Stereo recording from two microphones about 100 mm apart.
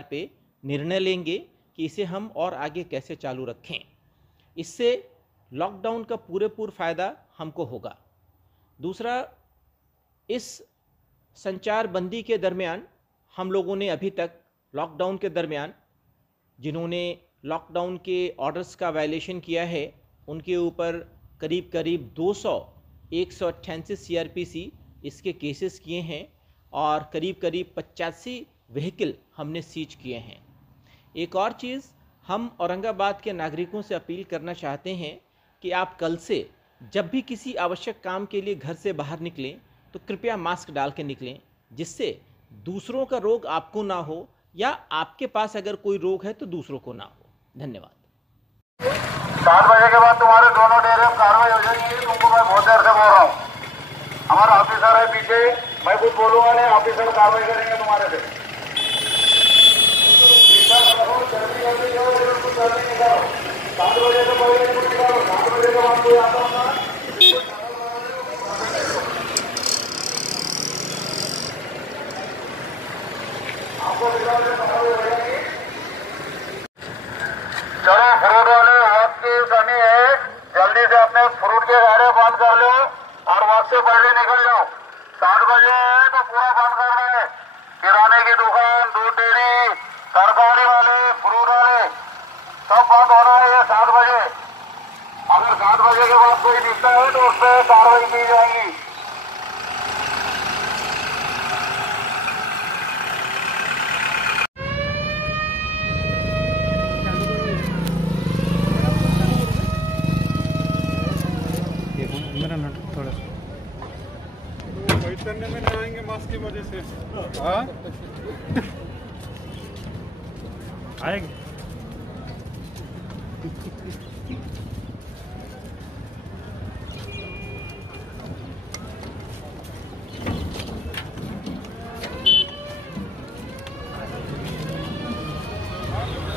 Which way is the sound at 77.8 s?
60° right (ahead or behind).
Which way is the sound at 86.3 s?
40° right (ahead or behind).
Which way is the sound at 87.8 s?
50° right (ahead or behind).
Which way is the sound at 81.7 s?
70° right (ahead or behind).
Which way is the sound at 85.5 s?
80° right.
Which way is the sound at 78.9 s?
45° right (ahead or behind).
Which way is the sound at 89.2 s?
65° right (ahead or behind).